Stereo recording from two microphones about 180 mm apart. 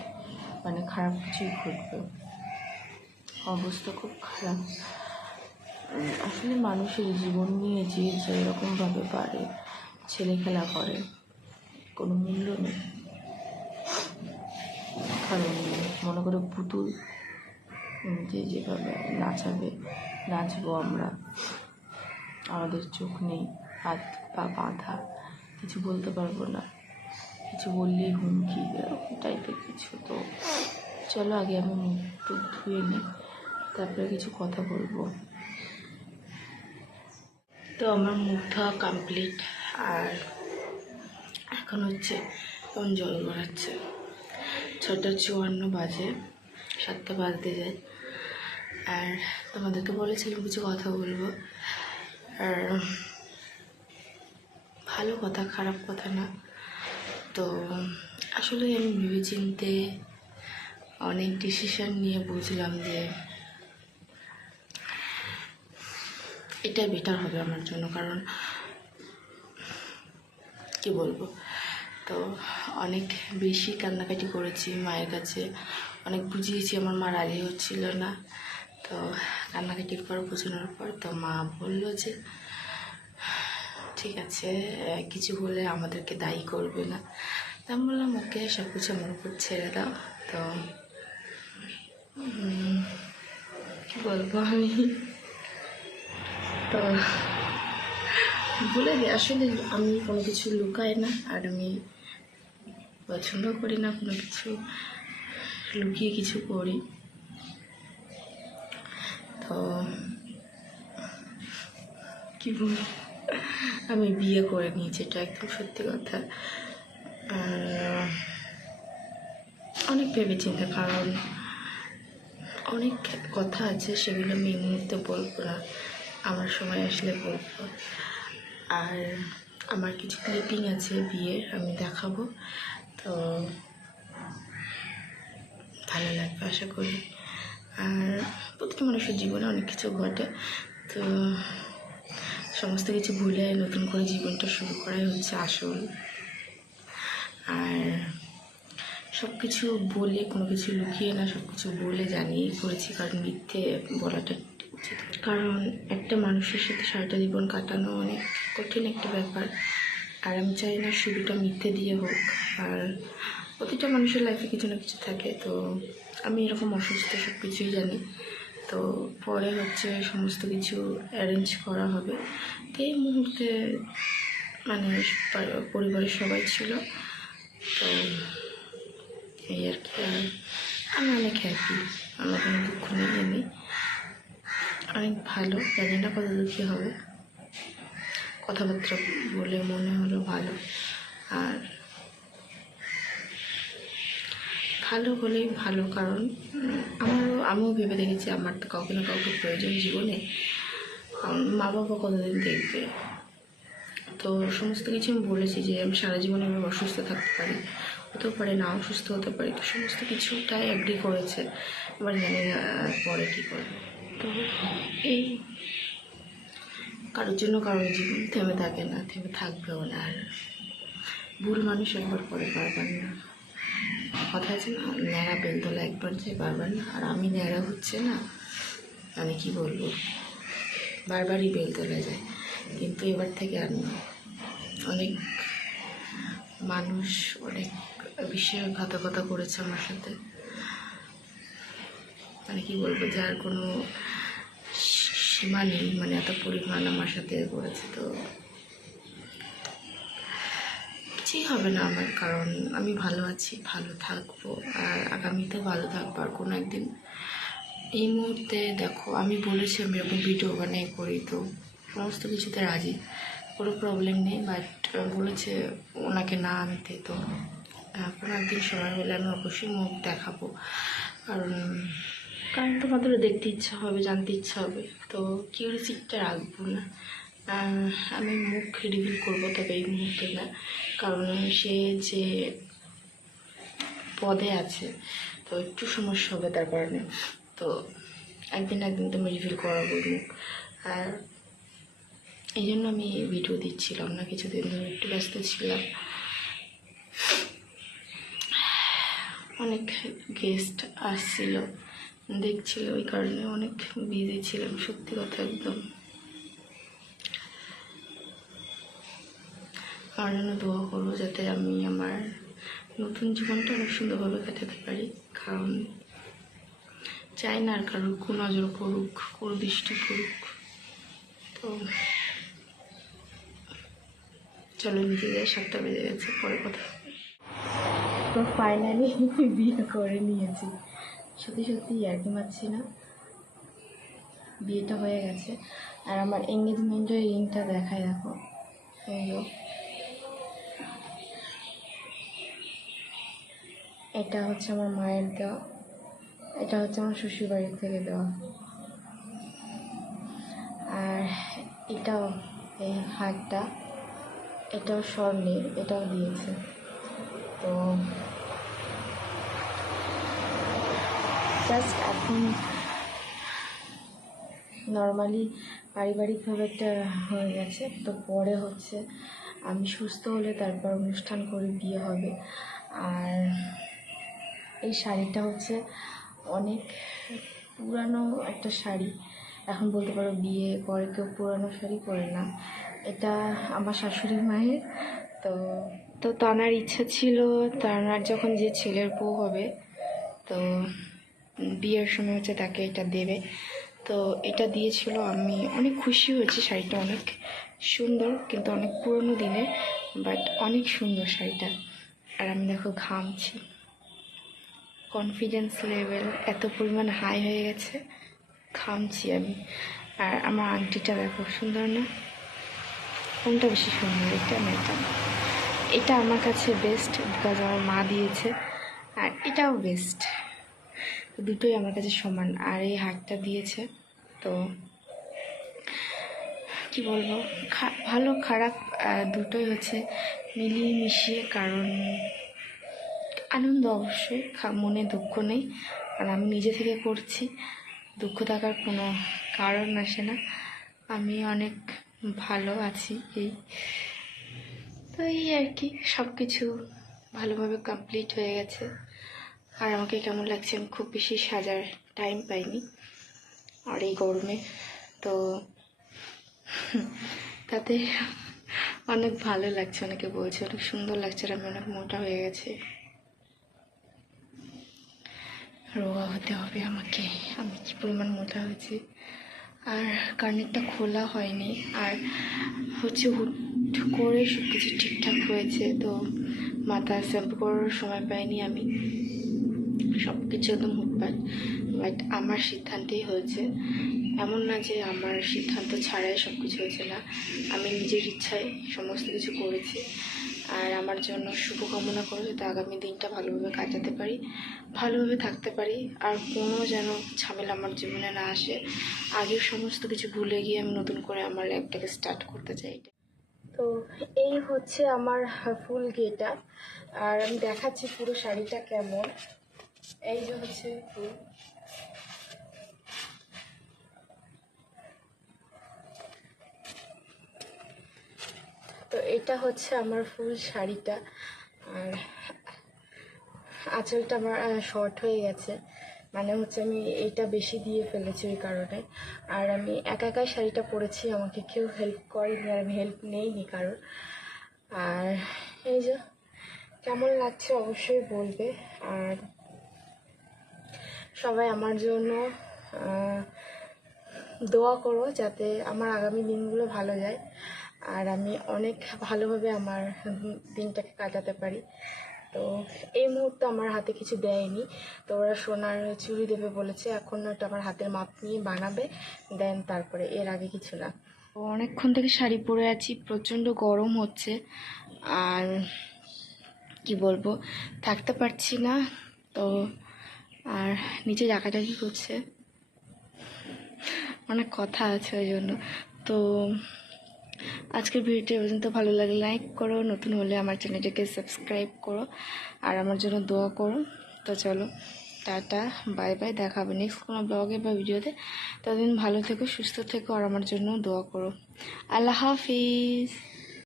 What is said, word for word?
মানে খারাপ কিছুই ঘটবে। অবস্থা খুব খারাপ। আসলে মানুষের জীবন নিয়ে যে যেরকমভাবে পারে ছেলে খেলা করে, কোনো মূল্য নেই। কারণ মনে করে পুতুল যে যেভাবে নাচাবে নাচবো আমরা, আমাদের চোখ নেই, হাত পা বাঁধা, কিছু বলতে পারবো না, কিছু বললেই হুমকি, এরকম টাইপের কিছু। তো চলো আগে আমি মুখ টুক ধুয়ে নিই, তারপরে কিছু কথা বলবো। তো আমার মুখ ধোয়া কমপ্লিট, আর এখন হচ্ছে তখন জল গড়াচ্ছে। ছটা চুয়ান্ন বাজে, সাতটা বাজতে যায়। আর তোমাদেরকে বলেছিলাম কিছু কথা বলবো, আর ভালো কথা, খারাপ কথা না। তো আসলে আমি ভেবেচিন্তে অনেক ডিসিশন নিয়ে বুঝলাম যে এটাই বেটার হবে আমার জন্য। কারণ কি বলবো, তো অনেক বেশি কান্নাকাটি করেছি মায়ের কাছে, অনেক বুঝিয়েছি, আমার মা রাজি হচ্ছিল না। তো কান্নাকাটির পর বোঝানোর পর তো মা বলল যে ঠিক আছে, কিছু হলে আমাদেরকে দায়ী করবে না। তা আমি বললাম ওকে, সব কিছু আমার উপর ছেড়ে দাও। তো কী বলবো আমি, তো বলে দিই আসলে আমি কোনো কিছু লুকাই না, আর আমি পছন্দ করি না কোনো কিছু লুকিয়ে কিছু করি। তো কি বল, আমি বিয়ে করে নিয়েছি, এটা একদম সত্যি কথা। অনেক ভেবে চিন্তা, কারণ অনেক কথা আছে সেগুলো আমি এই মুহূর্তে বলবো না, আমার সময় আসলে বলবো। আর আমার কিছু ক্লিপিং আছে বিয়ের, আমি দেখাবো, তো ভালো লাগবে আশা করি। আর প্রতিটা মানুষের জীবনে অনেক কিছু ঘটে, তো সমস্ত কিছু ভুলে নতুন করে জীবনটা শুরু করাই হচ্ছে আসল। আর সব কিছু বলে, কোনো কিছু লুকিয়ে না, সব কিছু বলে জানিয়ে করেছি, কারণ মিথ্যে বলাটা উচিত। কারণ একটা মানুষের সাথে সারাটা জীবন কাটানো অনেক কঠিন একটা ব্যাপার, আর আমি চাই না শুরুটা মিথ্যে দিয়ে হোক। আর প্রতিটা মানুষের লাইফে কিছু না কিছু থাকে, তো আমি এরকম অসুস্থ সব কিছুই জানি। তো পরে হচ্ছে সমস্ত কিছু অ্যারেঞ্জ করা হবে। তো এই মুহূর্তে মানে পরিবারের সবাই ছিল। তো এই আর কি। আমি অনেক হ্যাপি, আমার কোনো দুঃখ নেই, আমি অনেক ভালো। জানি না কত দুঃখী হবে, কথাবার্তা বলে মনে হলো ভালো। আর ভালো হলেই ভালো, কারণ আমারও আমিও ভেবে দেখেছি আমার তো কাউকে না কাউকে প্রয়োজন জীবনে। কারণ মা বাবা কতদিন দেখবে, তো সমস্ত কিছু আমি বলেছি যে আমি সারা জীবনে আমি অসুস্থ থাকতে পারি, হতেও পারে না অসুস্থ হতে পারি, তো সমস্ত কিছুটাই অ্যাগ্রি করেছে। এবার জানি না পরে কী করবে। তো এই কারোর জন্য কারোর জীবন থেমে থাকে না, থেমে থাকবেও না। আর ভুল মানুষ একবার করে বারবার না, কথা আছে না, ন্যাড়া বেলতলা একবার যে বারবার না। আর আমি ন্যাড়া হচ্ছে না, আমি কি বলবো, বারবারই বেলতলা যায়। কিন্তু এবার থেকে আর না, অনেক মানুষ অনেক বিশ্বাসঘাতকতা করেছে আমার সাথে, মানে কি বলবো, যার কোনো সীমা নেই, মানে এত পরিমাণ আমার সাথে করেছে। তো কিছুই হবে না আমার, কারণ আমি ভালো আছি, ভালো থাকবো, আর আগামীতে ভালো থাকবো। আর কোনো একদিন এই মুহূর্তে দেখো আমি বলেছি আমি এরকম ভিডিও বানাই করি, তো সমস্ত কিছুতে রাজি, কোনো প্রবলেম নেই। বাট বলেছে ওনাকে না আনতে, তো কোনো একদিন সময় হলে আমি অবশ্যই মুখ দেখাবো, কারণ কারণ তোমাদেরও দেখতে ইচ্ছা হবে, জানতে ইচ্ছা হবে। তো কিউরিয়াসিটিটা রাখবো না, আমি মুখ রিভিল করবো, তবে এই মুহূর্তে না, কারণ সে যে পদে আছে তো একটু সমস্যা হবে তার কারণে। তো একদিন একদিন তো আমি রিভিল করাবো মুখ, আর এই জন্য আমি ভিডিও দিচ্ছিলাম না, কিছুদিন ধরে একটু ব্যস্ত ছিলাম। অনেক গেস্ট আসছিল, দেখছিল, ওই কারণে অনেক বিজি ছিলাম, সত্যি কথা একদম। আমার জন্য দোয়া করবো যাতে আমি আমার নতুন জীবনটা অনেক সুন্দরভাবে কাটাতে পারি, কারণ চাই না আর কারোর কুনজর পড়ুক, কুদৃষ্টি পড়ুক। তো চলো নিচে যাই, সাতটা বেজে গেছে, পরে কথা। তো ফাইনালি বিয়ে করে নিয়েছি, সত্যি সত্যি আর কি মারছি না, বিয়েটা হয়ে গেছে। আর আমার এঙ্গেজমেন্টের রিংটা দেখায়, দেখো এটা হচ্ছে আমার মায়ের দেওয়া, এটা হচ্ছে আমার শ্বশুরবাড়ির থেকে দেওয়া, আর এটাও এই হারটা এটাও স্বর্ণের, এটাও দিয়েছে। তো জাস্ট এখন নর্মালি পারিবারিকভাবে একটা হয়ে গেছে, তো পরে হচ্ছে আমি সুস্থ হলে তারপর অনুষ্ঠান করে বিয়ে হবে। আর এই শাড়িটা হচ্ছে অনেক পুরানো একটা শাড়ি, এখন বলতে পারো বিয়ে পরে কেউ পুরানো শাড়ি পরে না, এটা আমার শাশুড়ি মায়ের। তো তো তানার ইচ্ছা ছিল তানার যখন যে ছেলের বউ হবে তো বিয়ের সময় হচ্ছে তাকে এটা দেবে, তো এটা দিয়েছিল। আমি অনেক খুশি হয়েছি, শাড়িটা অনেক সুন্দর, কিন্তু অনেক পুরনো দিনের, বাট অনেক সুন্দর শাড়িটা। আর আমি দেখো ঘামছি, কনফিডেন্স লেভেল এত পরিমাণ হাই হয়ে গেছে, ঘামছি আমি। আর আমার আংটিটা দেখো সুন্দর না, কোনটা বেশি সুন্দর, এটা না এটা? এটা আমার কাছে বেস্ট, বিকজ আমার মা দিয়েছে, আর এটাও বেস্ট, দুটোই আমার কাছে সমান। আর এই হারটা দিয়েছে, তো কি বলবো, ভালো খারাপ দুটোই হচ্ছে মিলিয়ে মিশিয়ে, কারণ আনন্দ অবশ্যই, মনে দুঃখ নেই, কারণ আমি নিজে থেকে করছি, দুঃখ থাকার কোনো কারণ আসে না, আমি অনেক ভালো আছি। এই তো এই আর কি, সব কিছু ভালোভাবে কমপ্লিট হয়ে গেছে। আর আমাকে কেমন লাগছে, আমি খুব বেশি সাজার টাইম পাইনি আর এই গরমে, তো তাতে অনেক ভালো লাগছে, অনেকে বলছে অনেক সুন্দর লাগছে। আর আমি অনেক মোটা হয়ে গেছে, রোগা হতে হবে আমাকে, আমি কি পরিমাণ মোটা হয়েছি। আর কানেরটা খোলা হয়নি, আর হচ্ছে হুট করে সব কিছু ঠিকঠাক হয়েছে, তো মাথা শ্যাম্পু করার সময় পাইনি আমি, সব কিছু একদম হুটপাট, বাট আমার সিদ্ধান্তেই হয়েছে, এমন না যে আমার সিদ্ধান্ত ছাড়াই সব কিছু হয়েছে, না, আমি নিজের ইচ্ছায় সমস্ত কিছু করেছি। আর আমার জন্য শুভকামনা করো যাতে আগামী দিনটা ভালোভাবে কাটাতে পারি, ভালোভাবে থাকতে পারি, আর কোনো যেন ঝামেলা আমার জীবনে না আসে। আগের সমস্ত কিছু ভুলে গিয়ে আমি নতুন করে আমার লাইফটাকে স্টার্ট করতে চাই। তো এই হচ্ছে আমার ফুল গেটা, আর আমি দেখাচ্ছি পুরো শাড়িটা কেমন। এই যে হচ্ছে ফুল, তো এটা হচ্ছে আমার ফুল শাড়িটা। আর আঁচলটা আমার শর্ট হয়ে গেছে, মানে হচ্ছে আমি এইটা বেশি দিয়ে ফেলেছি ওই কারণে। আর আমি একা একাই শাড়িটা পরেছি, আমাকে কেউ হেল্প করেনি, আর আমি হেল্প নেইনি কারোর। আর এই যে কেমন লাগছে অবশ্যই বলবে। আর সবাই আমার জন্য দোয়া করো যাতে আমার আগামী দিনগুলো ভালো যায়, আর আমি অনেক ভালোভাবে আমার দিনটাকে কাটাতে পারি। তো এই মুহূর্তে আমার হাতে কিছু দেয়নি, তো ওরা সোনার চুড়ি দেবে বলেছে, এখন ওটা আমার হাতের মাপ নিয়ে বানাবে, দেন তারপরে, এর আগে কিছু না। অনেকক্ষণ থেকে শাড়ি পরে আছি, প্রচণ্ড গরম হচ্ছে, আর কি বলবো, থাকতে পারছি না। তো আর নিচে ডাকাডাকি করছে, অনেক কথা আছে ওই জন্য। তো আজকের ভিডিওটি পর্যন্ত, ভালো লাগলে লাইক করো, নতুন হলে আমার চ্যানেলটাকে সাবস্ক্রাইব করো, আর আমার জন্য দোয়া করো। তো চলো, টাটা, বাই বাই, দেখা হবে নেক্সট কোনো ব্লগে বা ভিডিওতে। ততদিন ভালো থেকো, সুস্থ থেকো, আর আমার জন্য দোয়া করো। আল্লাহ হাফিজ।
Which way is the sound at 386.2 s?
5° right (ahead or behind).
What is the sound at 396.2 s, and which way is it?
A woman's voice, centre (ahead or behind).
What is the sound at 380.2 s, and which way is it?
A woman's voice, 5° right (ahead or behind).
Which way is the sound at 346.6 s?
5° right (ahead or behind).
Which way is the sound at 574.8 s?
Centre (ahead or behind).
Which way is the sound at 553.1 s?
5° right (ahead or behind).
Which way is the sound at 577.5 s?
Centre (ahead or behind).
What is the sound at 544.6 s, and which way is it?
A woman's voice, 5° right (ahead or behind).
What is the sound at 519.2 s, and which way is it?
A woman's voice, centre (ahead or behind).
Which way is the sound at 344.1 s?
5° right (ahead or behind).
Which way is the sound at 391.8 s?
5° right (ahead or behind).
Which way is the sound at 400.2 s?
Centre (ahead or behind).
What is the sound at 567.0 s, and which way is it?
Speech, centre (ahead or behind).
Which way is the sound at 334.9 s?
5° right (ahead or behind).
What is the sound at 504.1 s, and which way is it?
A woman's voice, centre (ahead or behind).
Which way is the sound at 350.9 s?
5° right (ahead or behind).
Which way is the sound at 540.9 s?
5° right (ahead or behind).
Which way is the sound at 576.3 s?
20° left (ahead or behind).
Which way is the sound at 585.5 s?
Centre (ahead or behind).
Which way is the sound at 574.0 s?
Centre (ahead or behind).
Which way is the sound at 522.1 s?
Centre (ahead or behind).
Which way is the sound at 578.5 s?
Centre (ahead or behind).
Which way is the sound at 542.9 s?
Centre (ahead or behind).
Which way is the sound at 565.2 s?
Centre (ahead or behind).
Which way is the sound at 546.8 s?
5° right (ahead or behind).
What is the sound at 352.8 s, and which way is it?
A woman's voice, 5° right (ahead or behind).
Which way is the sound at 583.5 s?
20° left (ahead or behind).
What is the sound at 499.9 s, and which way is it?
A woman's voice, centre (ahead or behind).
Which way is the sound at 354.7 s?
5° right (ahead or behind).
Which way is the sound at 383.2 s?
5° right (ahead or behind).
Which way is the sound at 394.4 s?
5° right (ahead or behind).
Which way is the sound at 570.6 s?
Centre (ahead or behind).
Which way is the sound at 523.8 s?
5° right (ahead or behind).